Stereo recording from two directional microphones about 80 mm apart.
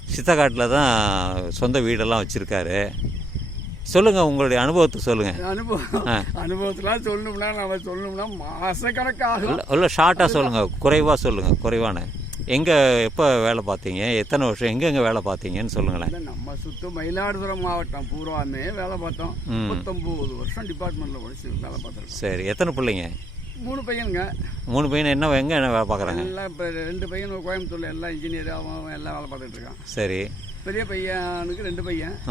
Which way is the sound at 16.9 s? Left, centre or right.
Left.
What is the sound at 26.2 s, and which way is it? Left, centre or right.
Speech, left.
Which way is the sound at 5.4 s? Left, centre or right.
Left.